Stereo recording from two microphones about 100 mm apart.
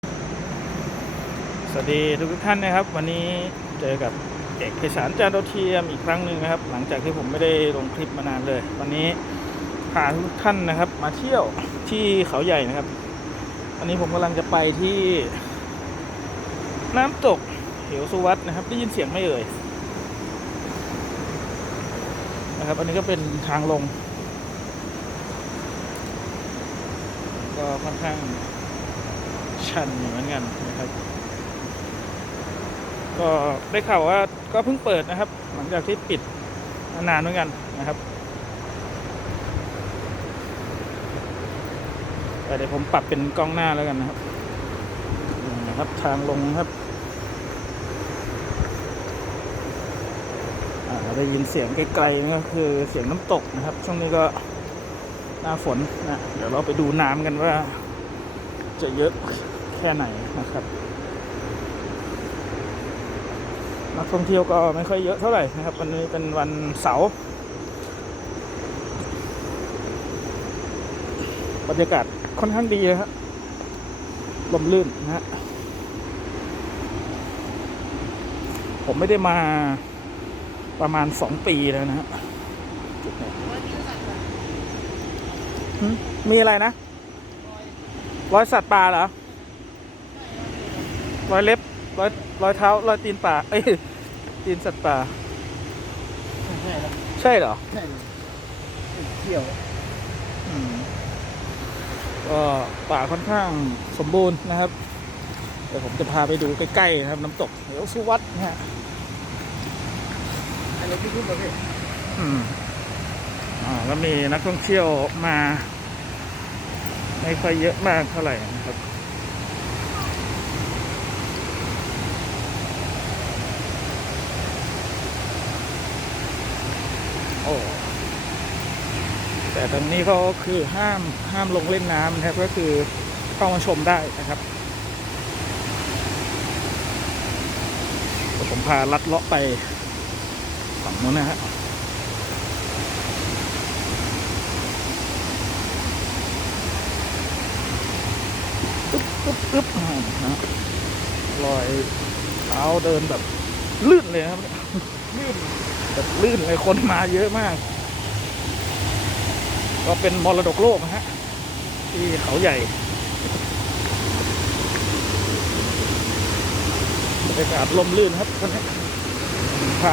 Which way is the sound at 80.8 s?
25° right (ahead or behind).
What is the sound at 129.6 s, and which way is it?
Speech, 30° right (ahead or behind).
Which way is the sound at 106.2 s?
45° right (ahead or behind).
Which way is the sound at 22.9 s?
25° right (ahead or behind).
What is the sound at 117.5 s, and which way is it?
Speech, 20° right (ahead or behind).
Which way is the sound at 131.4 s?
40° right (ahead or behind).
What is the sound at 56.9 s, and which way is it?
Speech, 30° right (ahead or behind).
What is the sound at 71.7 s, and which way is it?
Speech, 35° right (ahead or behind).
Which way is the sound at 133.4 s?
30° right (ahead or behind).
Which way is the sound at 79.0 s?
25° right (ahead or behind).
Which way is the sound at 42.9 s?
20° right (ahead or behind).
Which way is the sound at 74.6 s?
35° right (ahead or behind).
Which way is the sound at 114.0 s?
25° right (ahead or behind).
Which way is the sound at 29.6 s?
Centre (ahead or behind).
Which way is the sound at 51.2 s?
30° right (ahead or behind).